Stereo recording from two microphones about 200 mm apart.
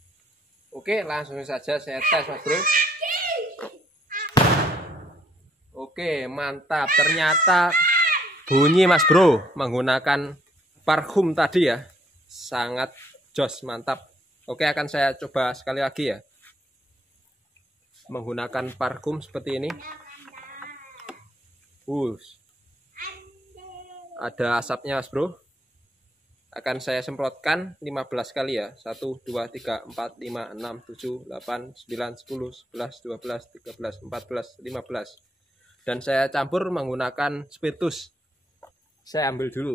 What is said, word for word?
Oke, langsung saja saya tes Mas Bro. Oke, mantap. Ternyata bunyi Mas Bro menggunakan parfum tadi ya. Sangat jos, mantap. Oke, akan saya coba sekali lagi ya. Menggunakan parfum seperti ini. Uh, ada asapnya Mas Bro. Akan saya semprotkan lima belas kali ya. satu, dua, tiga, empat, lima, enam, tujuh, delapan, sembilan, sepuluh, sebelas, dua belas, tiga belas, empat belas, lima belas. Dan saya campur menggunakan spiritus. Saya ambil dulu.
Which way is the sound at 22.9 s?
45° right (ahead or behind).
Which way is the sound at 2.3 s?
45° right (ahead or behind).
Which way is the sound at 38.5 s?
15° left (ahead or behind).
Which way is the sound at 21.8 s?
Centre (ahead or behind).